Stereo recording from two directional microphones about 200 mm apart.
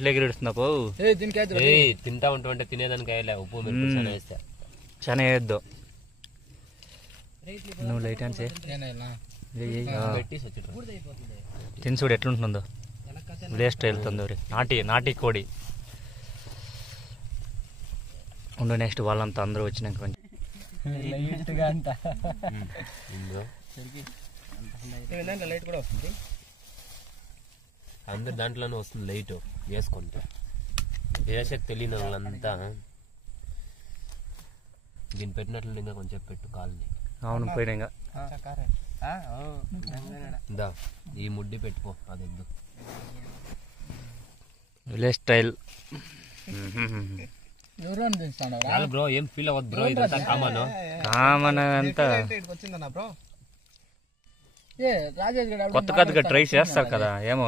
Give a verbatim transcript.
తింటా ఉంటామంటే తినేదానికి ఉప్పు వేస్తా చాలా వేయద్దు నువ్వు లైట్ ఆన్ తిని చూడు ఎట్లుంటుందో విలేజ్ స్టైల్ తందూరి నాటి నాటి కోడి ఉండు. నెక్స్ట్ వాళ్ళంతా అందరూ వచ్చినాక కొంచెం లైట్ కూడా వస్తుంది అందరు దాంట్లోనే వస్తుంది లైట్ వేసుకుంటా వేసేకి తెలియని వాళ్ళంతా దీన్ని పెట్టినట్లు ఇంకా కొంచెం పెట్టు కాల్ని. అవును పోయినా ఇంకా ఈ ముడ్డి పెట్టుకో అది వద్దు విలేజ్ స్టైల్ బ్రో. ఏం ఫీల్ అవ్వదు బ్రో, ఇదంతా కామన్ కామన్ అంతా కొత్త కొత్తగా ట్రై చేస్తారు కదా ఏమో.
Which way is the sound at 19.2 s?
Centre (ahead or behind).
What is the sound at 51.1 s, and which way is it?
A man's voice, centre (ahead or behind).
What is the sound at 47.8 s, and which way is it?
Speech, 50° right (ahead or behind).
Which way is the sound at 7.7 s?
10° right (ahead or behind).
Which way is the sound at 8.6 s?
55° right (ahead or behind).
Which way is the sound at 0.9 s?
55° right (ahead or behind).